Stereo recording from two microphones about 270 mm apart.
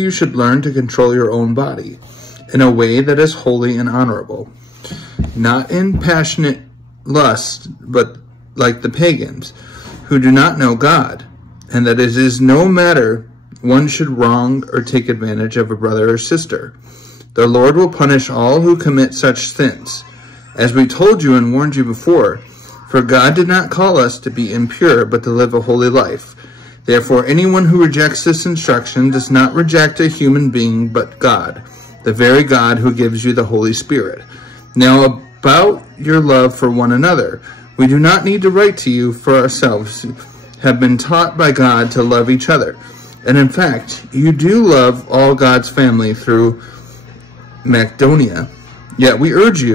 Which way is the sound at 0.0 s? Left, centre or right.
Centre.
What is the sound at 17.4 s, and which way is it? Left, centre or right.
Speech, centre.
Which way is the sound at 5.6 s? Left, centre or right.
Centre.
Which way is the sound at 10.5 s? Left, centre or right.
Centre.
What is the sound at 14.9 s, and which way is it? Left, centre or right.
Speech, centre.